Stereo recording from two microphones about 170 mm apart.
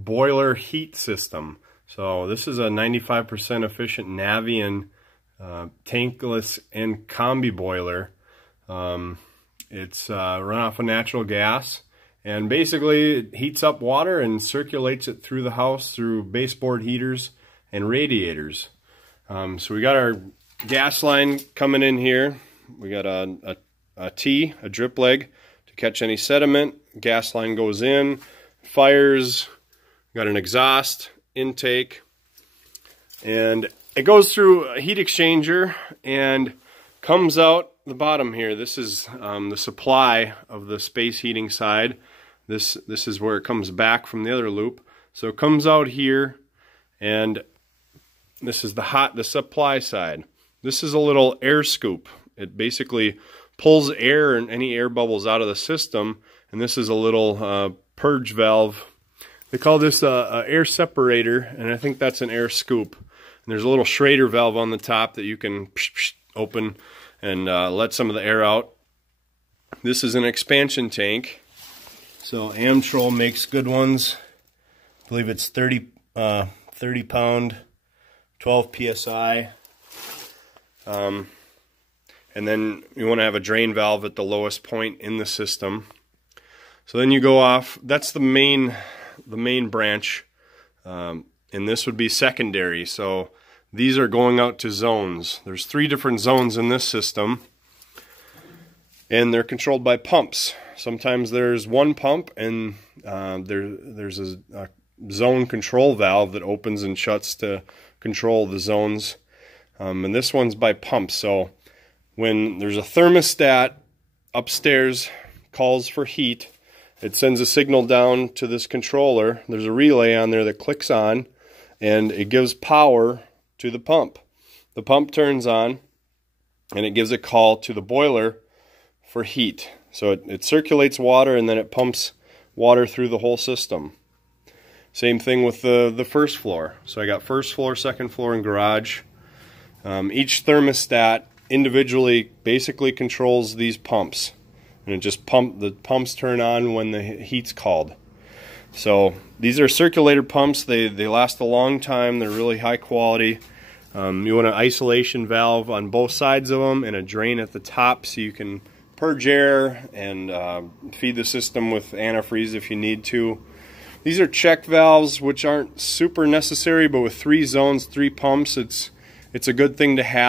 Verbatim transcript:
boiler heat system. So this is a ninety-five percent efficient Navion uh, tankless and combi boiler. Um, it's uh, run off of natural gas, and basically it heats up water and circulates it through the house through baseboard heaters and radiators. Um, so we got our gas line coming in here. We got a, a, a T, a drip leg to catch any sediment. Gas line goes in, fires, got an exhaust intake, and it goes through a heat exchanger and comes out the bottom here. This is um, the supply of the space heating side. This, this is where it comes back from the other loop. So it comes out here, and this is the hot, the supply side. This is a little air scoop. It basically pulls air and any air bubbles out of the system, and this is a little uh, purge valve. They call this a, a air separator, and I think that's an air scoop. And there's a little Schrader valve on the top that you can psh, psh, open and uh, let some of the air out. This is an expansion tank. So Amtrol makes good ones. I believe it's thirty, uh, thirty pound, twelve P S I. Um, and then you want to have a drain valve at the lowest point in the system. So then you go off. That's the main, the main branch, um, and this would be secondary. So these are going out to zones. There's three different zones in this system, and they're controlled by pumps. Sometimes there's one pump, and uh, there there's a, a zone control valve that opens and shuts to control the zones. Um, and this one's by pump. So when there's a thermostat upstairs calls for heat, it sends a signal down to this controller. There's a relay on there that clicks on, and it gives power to the pump. The pump turns on, and it gives a call to the boiler for heat. So it, it circulates water, and then it pumps water through the whole system. Same thing with the, the first floor. So I got first floor, second floor, and garage. Um, each thermostat individually basically controls these pumps, and it just pump the pumps turn on when the heat's called. So these are circulator pumps. They they last a long time. They're really high quality. Um, you want an isolation valve on both sides of them and a drain at the top so you can purge air and uh, feed the system with antifreeze if you need to. These are check valves, which aren't super necessary, but with three zones, three pumps, it's It's a good thing to have.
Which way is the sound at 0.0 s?
10° right (ahead or behind).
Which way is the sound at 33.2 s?
15° right (ahead or behind).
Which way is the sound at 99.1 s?
Centre (ahead or behind).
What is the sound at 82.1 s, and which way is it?
Speech, centre (ahead or behind).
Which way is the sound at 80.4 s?
15° right (ahead or behind).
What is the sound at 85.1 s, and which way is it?
Speech, centre (ahead or behind).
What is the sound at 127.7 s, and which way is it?
Speech, centre (ahead or behind).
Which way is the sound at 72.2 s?
30° right (ahead or behind).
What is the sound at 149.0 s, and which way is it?
Speech, centre (ahead or behind).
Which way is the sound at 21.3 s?
5° right (ahead or behind).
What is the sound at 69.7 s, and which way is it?
Speech, centre (ahead or behind).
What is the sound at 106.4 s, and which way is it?
Speech, centre (ahead or behind).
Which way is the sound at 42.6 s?
5° right (ahead or behind).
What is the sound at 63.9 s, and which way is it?
Speech, centre (ahead or behind).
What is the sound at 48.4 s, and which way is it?
Speech, 10° right (ahead or behind).